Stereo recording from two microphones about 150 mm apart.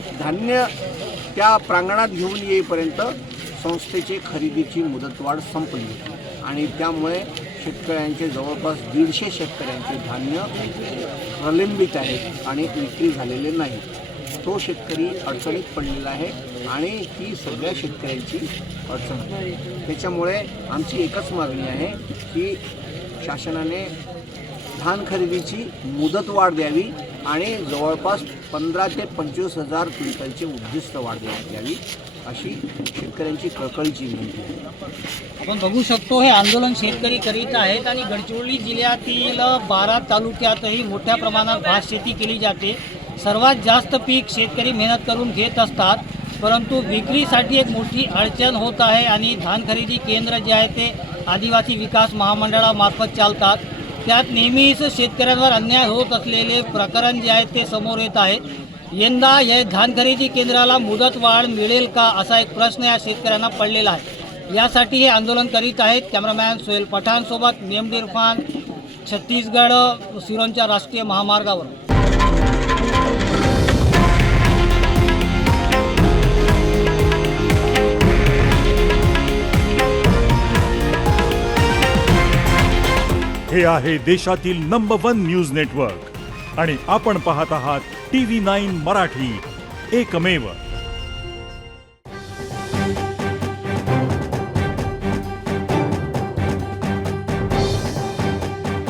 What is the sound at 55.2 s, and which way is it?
Speech, 35° left (ahead or behind).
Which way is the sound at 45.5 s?
30° left (ahead or behind).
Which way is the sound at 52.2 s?
25° left (ahead or behind).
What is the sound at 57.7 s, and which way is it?
Speech, 30° left (ahead or behind).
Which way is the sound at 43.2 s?
35° left (ahead or behind).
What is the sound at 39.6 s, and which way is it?
Speech, 35° left (ahead or behind).